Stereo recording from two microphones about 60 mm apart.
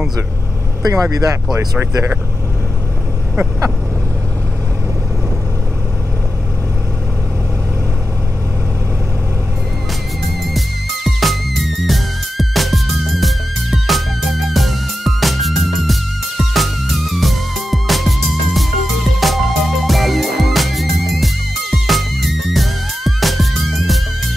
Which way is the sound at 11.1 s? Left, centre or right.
Centre.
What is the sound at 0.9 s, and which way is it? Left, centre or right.
Speech, right.